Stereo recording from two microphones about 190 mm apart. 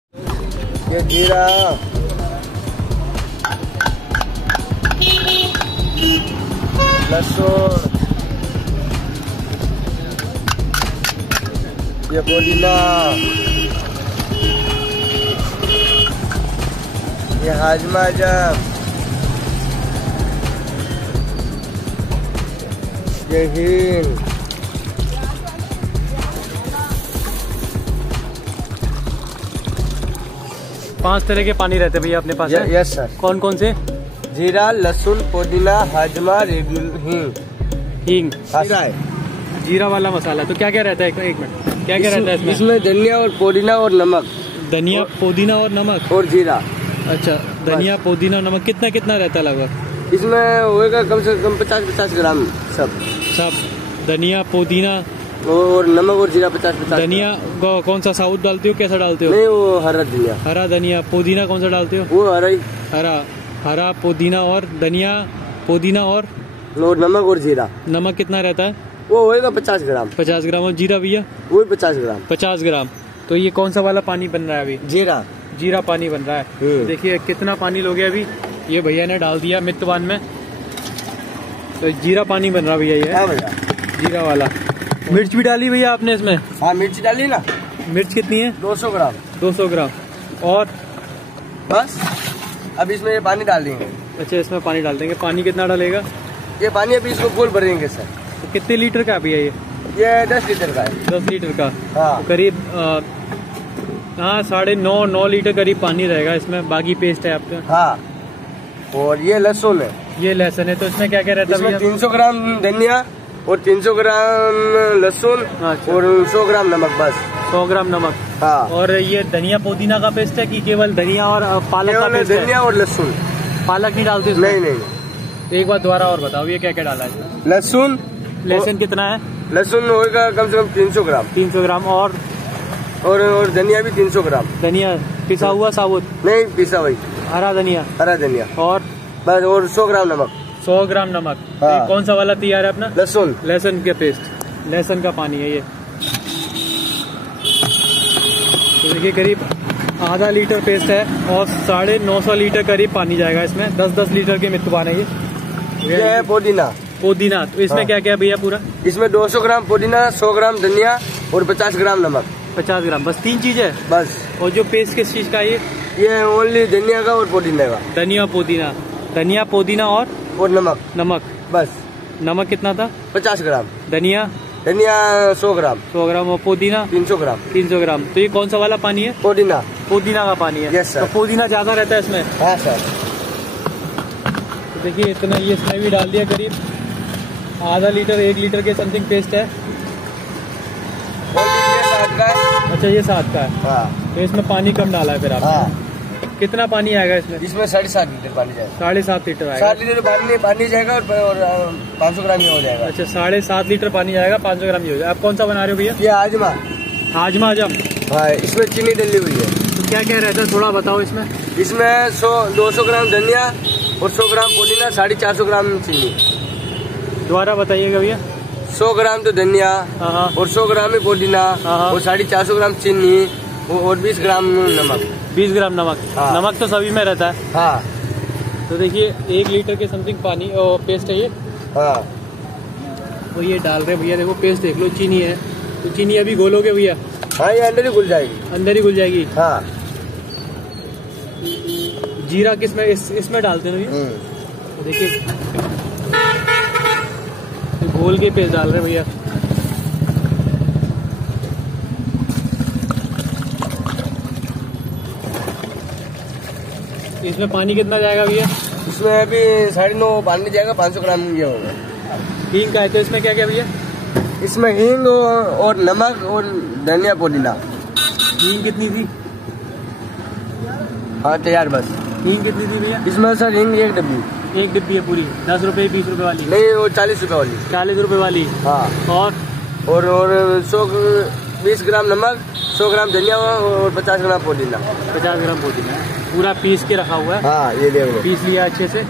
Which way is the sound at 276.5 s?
10° left (ahead or behind).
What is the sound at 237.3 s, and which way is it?
Speech, 5° left (ahead or behind).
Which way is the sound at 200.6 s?
60° left (ahead or behind).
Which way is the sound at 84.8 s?
20° left (ahead or behind).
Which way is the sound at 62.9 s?
50° left (ahead or behind).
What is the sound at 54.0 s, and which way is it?
Speech, 45° left (ahead or behind).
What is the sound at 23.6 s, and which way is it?
Speech, 40° left (ahead or behind).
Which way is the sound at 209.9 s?
15° left (ahead or behind).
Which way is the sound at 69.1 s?
15° left (ahead or behind).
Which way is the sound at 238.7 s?
45° left (ahead or behind).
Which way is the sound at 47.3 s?
50° left (ahead or behind).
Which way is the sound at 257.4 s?
40° left (ahead or behind).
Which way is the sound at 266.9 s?
15° left (ahead or behind).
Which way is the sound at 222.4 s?
Centre (ahead or behind).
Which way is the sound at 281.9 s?
10° left (ahead or behind).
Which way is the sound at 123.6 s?
20° left (ahead or behind).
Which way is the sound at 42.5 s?
40° left (ahead or behind).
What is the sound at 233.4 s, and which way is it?
Speech, 45° left (ahead or behind).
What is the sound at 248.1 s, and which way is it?
Speech, 30° left (ahead or behind).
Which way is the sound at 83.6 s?
10° left (ahead or behind).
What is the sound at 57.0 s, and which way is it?
Speech, 45° left (ahead or behind).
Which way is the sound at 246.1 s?
70° right (ahead or behind).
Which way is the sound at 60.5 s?
50° left (ahead or behind).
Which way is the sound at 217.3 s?
10° left (ahead or behind).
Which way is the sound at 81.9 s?
15° left (ahead or behind).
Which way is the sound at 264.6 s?
15° left (ahead or behind).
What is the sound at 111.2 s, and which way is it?
Speech, 10° left (ahead or behind).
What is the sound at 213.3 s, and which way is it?
Speech, 15° left (ahead or behind).